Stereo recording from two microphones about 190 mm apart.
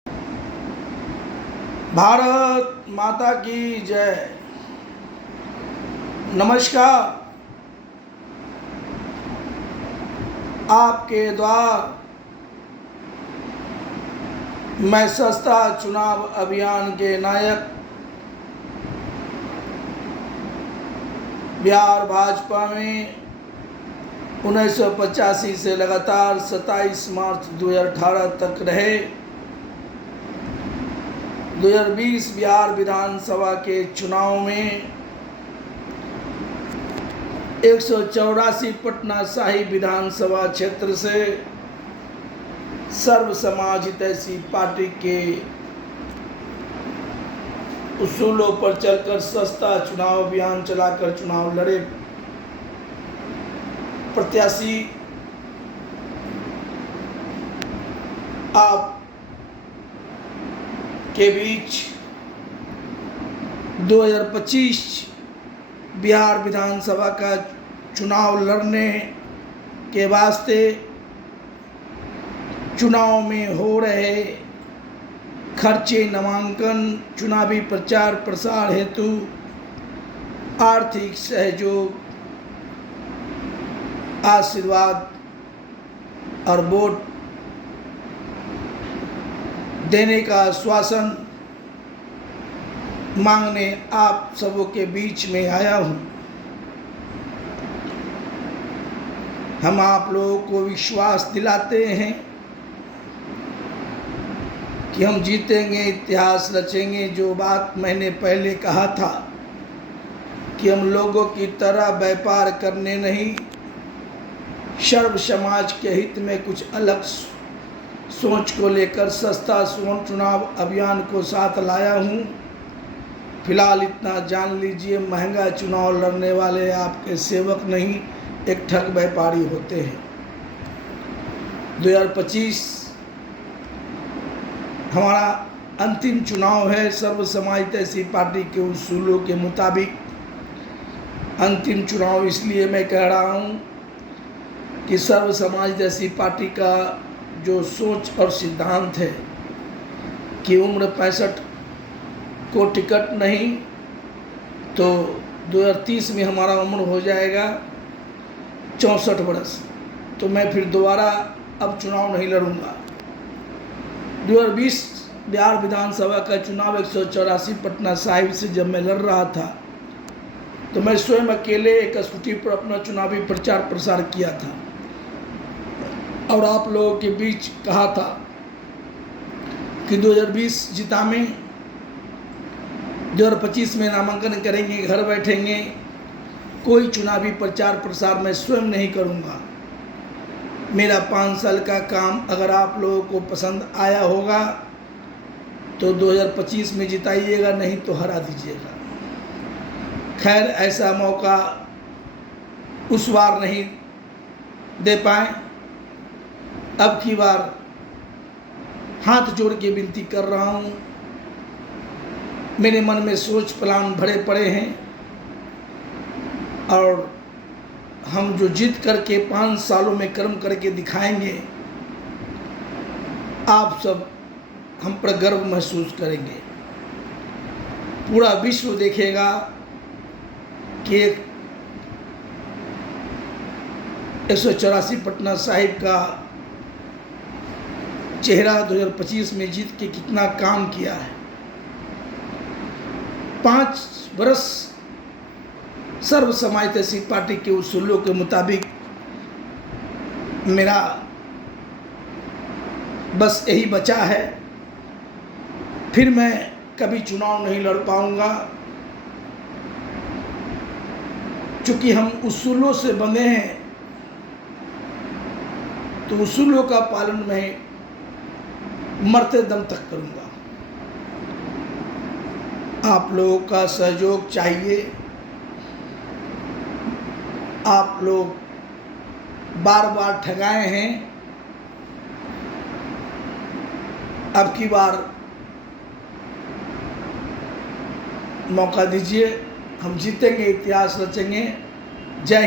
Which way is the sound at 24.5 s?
70° left (ahead or behind).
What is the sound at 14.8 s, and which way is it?
Speech, 70° left (ahead or behind).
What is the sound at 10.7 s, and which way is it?
Speech, 70° left (ahead or behind).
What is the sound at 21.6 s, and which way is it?
Speech, 70° left (ahead or behind).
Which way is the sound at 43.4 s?
50° left (ahead or behind).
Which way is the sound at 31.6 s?
70° left (ahead or behind).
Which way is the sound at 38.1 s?
65° left (ahead or behind).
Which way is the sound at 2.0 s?
70° left (ahead or behind).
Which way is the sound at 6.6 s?
70° left (ahead or behind).